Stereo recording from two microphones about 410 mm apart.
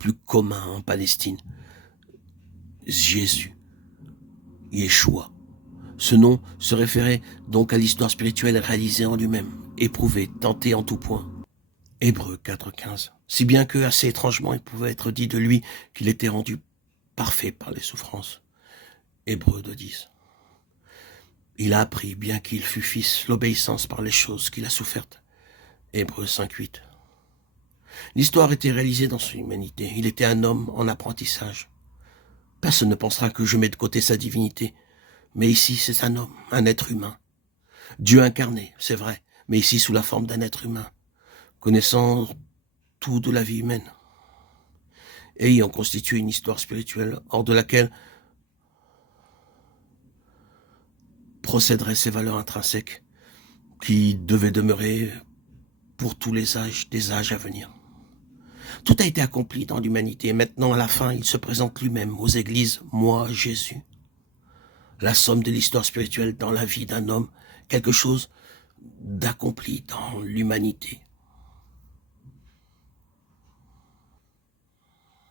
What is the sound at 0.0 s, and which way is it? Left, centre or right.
Speech, right.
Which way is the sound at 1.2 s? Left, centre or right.
Right.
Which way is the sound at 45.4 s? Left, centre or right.
Right.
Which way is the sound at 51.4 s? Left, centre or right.
Right.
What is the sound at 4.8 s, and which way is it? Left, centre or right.
Speech, right.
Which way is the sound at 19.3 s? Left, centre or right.
Right.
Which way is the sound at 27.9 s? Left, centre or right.
Right.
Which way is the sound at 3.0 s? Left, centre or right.
Right.